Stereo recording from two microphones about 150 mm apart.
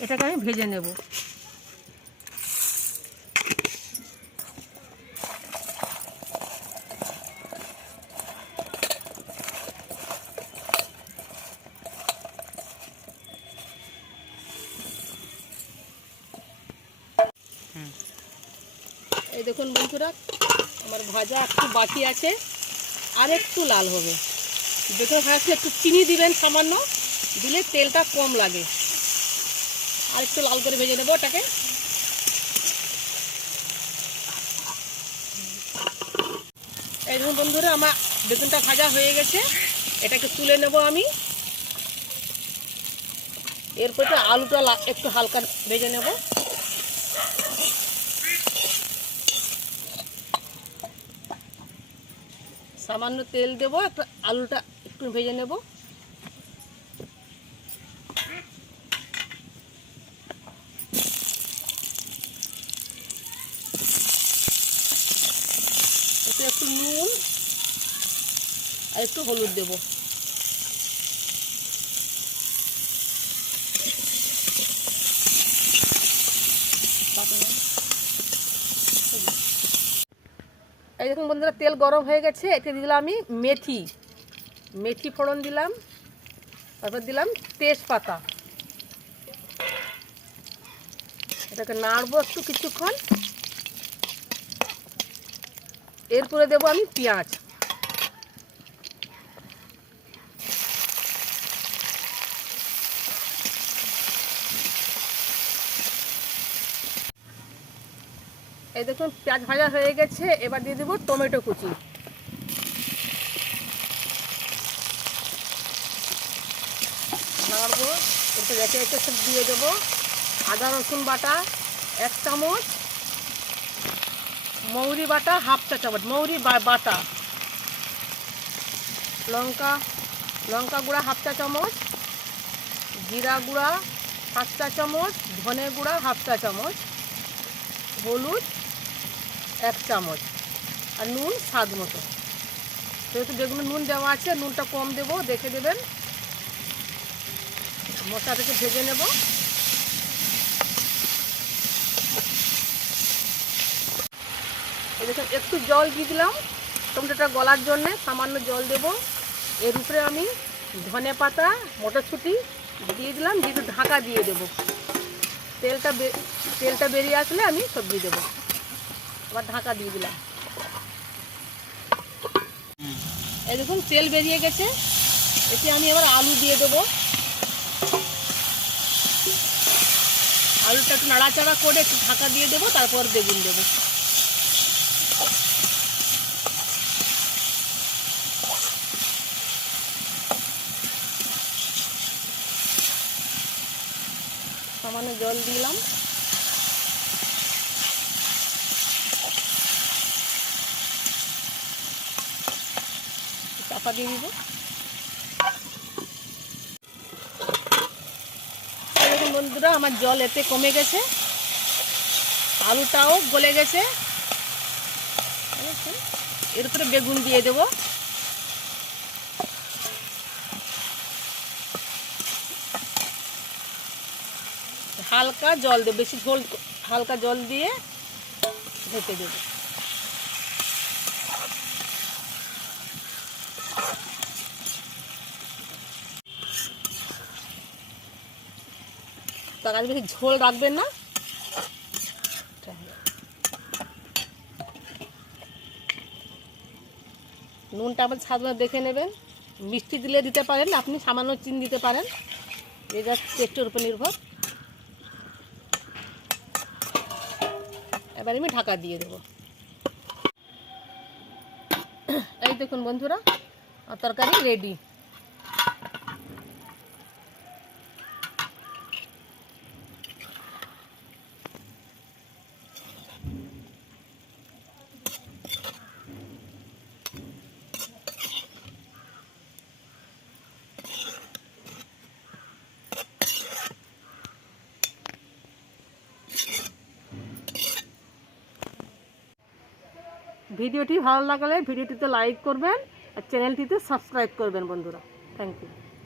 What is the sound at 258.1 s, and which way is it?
Speech, 35° left (ahead or behind).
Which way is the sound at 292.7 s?
25° right (ahead or behind).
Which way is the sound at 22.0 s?
40° left (ahead or behind).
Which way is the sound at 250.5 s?
30° left (ahead or behind).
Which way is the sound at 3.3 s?
60° right (ahead or behind).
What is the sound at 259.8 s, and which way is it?
Chopping, 40° right (ahead or behind).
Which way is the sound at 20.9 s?
50° left (ahead or behind).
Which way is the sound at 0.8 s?
20° right (ahead or behind).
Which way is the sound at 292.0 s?
45° right (ahead or behind).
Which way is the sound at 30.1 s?
50° left (ahead or behind).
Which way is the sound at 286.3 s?
40° right (ahead or behind).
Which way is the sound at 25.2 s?
55° left (ahead or behind).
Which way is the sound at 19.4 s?
60° left (ahead or behind).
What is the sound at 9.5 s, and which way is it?
Clip-clop, 10° right (ahead or behind).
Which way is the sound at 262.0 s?
25° left (ahead or behind).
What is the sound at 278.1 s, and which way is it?
Stir, 30° right (ahead or behind).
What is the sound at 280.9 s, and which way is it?
Cutlery, 40° right (ahead or behind).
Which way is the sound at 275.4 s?
40° right (ahead or behind).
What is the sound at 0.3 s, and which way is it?
Speech, 30° right (ahead or behind).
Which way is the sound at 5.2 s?
Centre (ahead or behind).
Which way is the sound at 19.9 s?
55° left (ahead or behind).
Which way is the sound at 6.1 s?
30° right (ahead or behind).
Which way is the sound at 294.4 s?
35° right (ahead or behind).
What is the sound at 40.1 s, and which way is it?
Speech, 60° left (ahead or behind).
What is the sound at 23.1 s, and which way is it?
Speech, 55° left (ahead or behind).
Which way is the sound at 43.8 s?
30° left (ahead or behind).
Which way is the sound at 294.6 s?
25° right (ahead or behind).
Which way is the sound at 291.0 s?
20° right (ahead or behind).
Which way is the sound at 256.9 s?
40° left (ahead or behind).